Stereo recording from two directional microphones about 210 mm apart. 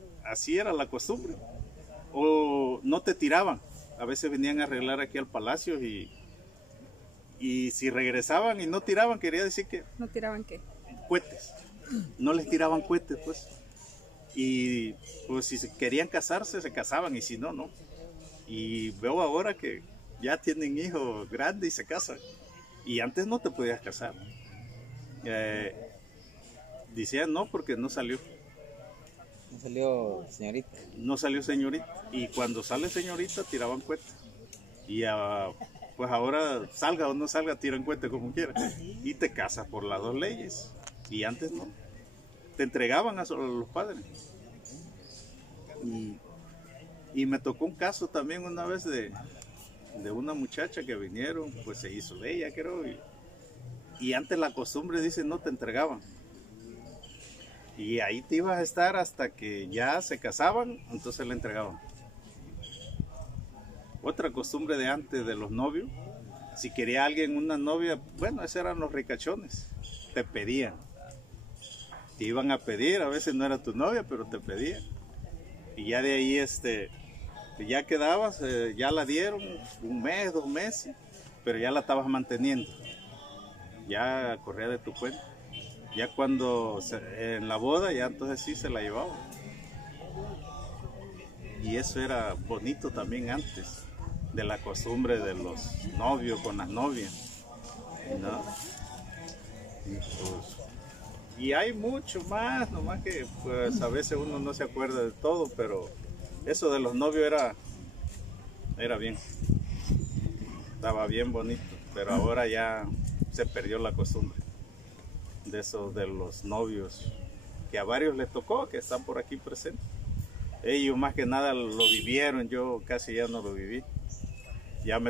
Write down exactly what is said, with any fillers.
Así era la costumbre. O no te tiraban. A veces venían a arreglar aquí al palacio y, y si regresaban y no tiraban, quería decir que... ¿No tiraban qué? Cohetes. No les tiraban cohetes, pues. Y pues si querían casarse, se casaban y si no, no. Y veo ahora que ya tienen hijos grandes y se casan. Y antes no te podías casar. Eh, decían no porque no salió. No salió señorita. No salió señorita. Y cuando sale señorita tiraban cohetes. Y uh, pues ahora salga o no salga tiran cohetes como quieran. Y te casas por las dos leyes. Y antes no. Te entregaban a los padres. Y, y me tocó un caso también una vez de, de una muchacha que vinieron, pues se hizo de ella creo. Y, y antes la costumbre dice no te entregaban. Y ahí te ibas a estar hasta que ya se casaban, entonces le entregaban. Otra costumbre de antes de los novios, si quería alguien una novia, bueno, esos eran los ricachones, te pedían. Te iban a pedir, a veces no era tu novia, pero te pedían. Y ya de ahí, este, ya quedabas, eh, ya la dieron un mes, dos meses, pero ya la estabas manteniendo. Ya corría de tu cuenta. Ya cuando se, en la boda, ya entonces sí se la llevaban. Y eso era bonito también antes, de la costumbre de los novios con las novias, ¿no? Entonces, y hay mucho más, nomás que pues a veces uno no se acuerda de todo, pero eso de los novios era, era bien, estaba bien bonito, pero ahora ya se perdió la costumbre de eso de los novios, que a varios les tocó, que están por aquí presentes. Ellos más que nada lo vivieron, yo casi ya no lo viví. Ya me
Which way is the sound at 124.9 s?
5° left (ahead or behind).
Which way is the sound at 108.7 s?
5° left (ahead or behind).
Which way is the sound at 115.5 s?
5° left (ahead or behind).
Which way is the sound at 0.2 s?
5° left (ahead or behind).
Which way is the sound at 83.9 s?
5° left (ahead or behind).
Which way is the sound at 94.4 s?
5° left (ahead or behind).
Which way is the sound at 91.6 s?
5° left (ahead or behind).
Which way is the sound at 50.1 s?
5° left (ahead or behind).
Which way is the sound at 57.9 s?
5° left (ahead or behind).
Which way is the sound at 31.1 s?
5° left (ahead or behind).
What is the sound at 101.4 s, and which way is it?
Speech, 5° left (ahead or behind).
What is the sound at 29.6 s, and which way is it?
Speech, 30° right (ahead or behind).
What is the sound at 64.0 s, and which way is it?
A man's voice, 5° left (ahead or behind).